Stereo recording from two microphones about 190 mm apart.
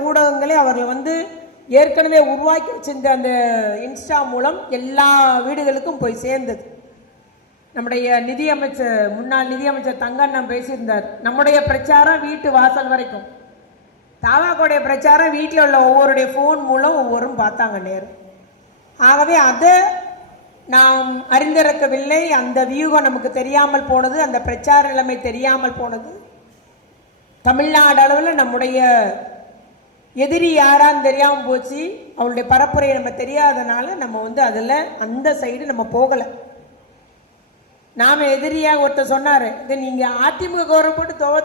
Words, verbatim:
ஊடகங்களை அவர்கள் வந்து ஏற்கனவே உருவாக்கி வச்சிருந்த அந்த இன்ஸ்டா மூலம் எல்லா வீடுகளுக்கும் போய் சேர்ந்தது. நம்முடைய நிதியமைச்சர் முன்னாள் நிதியமைச்சர் தங்கண்ணன் பேசியிருந்தார், நம்முடைய பிரச்சாரம் வீட்டு வாசல் வரைக்கும், தாவாக்கோடைய பிரச்சாரம் வீட்டில் உள்ள ஒவ்வொருடைய ஃபோன் மூலம் ஒவ்வொரும் பார்த்தாங்க நேரம். ஆகவே அதை நாம் அறிந்திருக்கவில்லை, அந்த வியூகம் நமக்கு தெரியாமல் போனது, அந்த பிரச்சார நிலைமை தெரியாமல் போனது. தமிழ்நாடு அளவில் நம்முடைய எதிரி யாரான்னு தெரியாமல் போச்சு, அவளுடைய பரப்புரையை நம்ம தெரியாதனால நம்ம வந்து அதில் அந்த சைடு நம்ம போகலை. நாம் எதிரியாக ஒருத்தர் சொன்னார், இதை நீங்கள் அதிமுக கௌரவப்பட்டு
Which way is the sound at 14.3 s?
60° left (ahead or behind).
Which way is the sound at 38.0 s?
40° left (ahead or behind).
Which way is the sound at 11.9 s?
60° left (ahead or behind).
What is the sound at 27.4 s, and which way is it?
A woman's voice, 40° left (ahead or behind).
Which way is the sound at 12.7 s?
40° left (ahead or behind).